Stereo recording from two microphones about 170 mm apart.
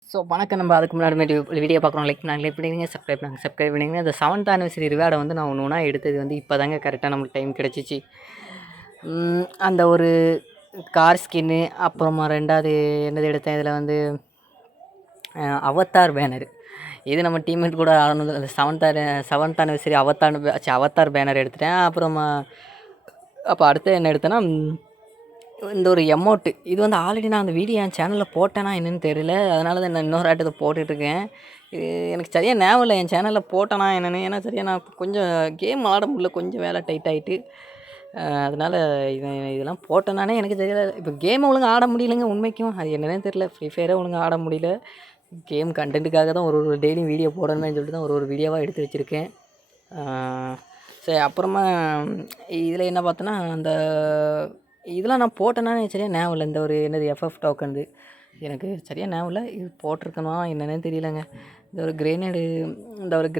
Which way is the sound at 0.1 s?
20° right (ahead or behind).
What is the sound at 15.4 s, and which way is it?
Speech, 5° left (ahead or behind).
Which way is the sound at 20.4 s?
5° right (ahead or behind).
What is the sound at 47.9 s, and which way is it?
Speech, centre (ahead or behind).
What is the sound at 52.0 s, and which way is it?
Speech, 10° left (ahead or behind).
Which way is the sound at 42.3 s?
Centre (ahead or behind).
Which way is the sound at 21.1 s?
Centre (ahead or behind).